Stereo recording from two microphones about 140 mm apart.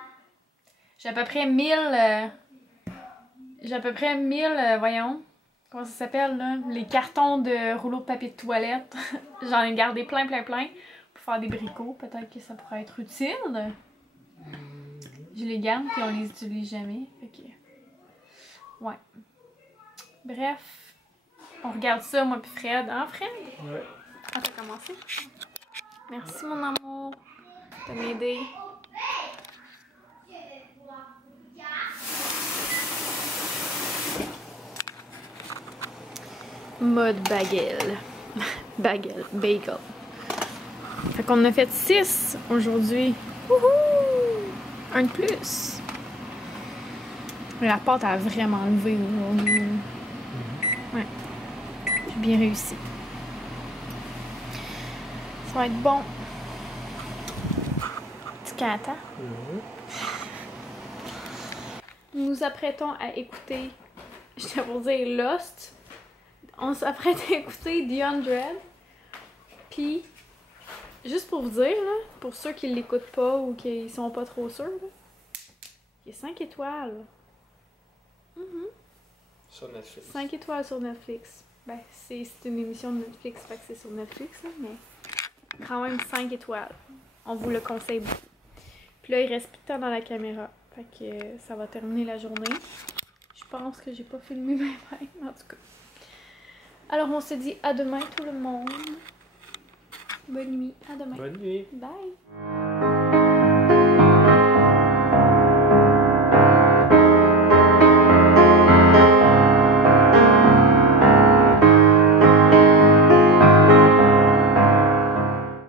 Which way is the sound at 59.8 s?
Centre (ahead or behind).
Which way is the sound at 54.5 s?
Centre (ahead or behind).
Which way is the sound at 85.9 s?
20° left (ahead or behind).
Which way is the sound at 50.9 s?
Centre (ahead or behind).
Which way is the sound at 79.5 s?
Centre (ahead or behind).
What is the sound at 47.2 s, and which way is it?
Speech, centre (ahead or behind).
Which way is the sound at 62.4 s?
Centre (ahead or behind).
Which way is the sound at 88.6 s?
5° left (ahead or behind).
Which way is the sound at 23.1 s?
Centre (ahead or behind).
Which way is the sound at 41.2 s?
Centre (ahead or behind).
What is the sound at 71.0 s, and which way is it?
Speech, centre (ahead or behind).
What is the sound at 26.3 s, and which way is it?
Speech, centre (ahead or behind).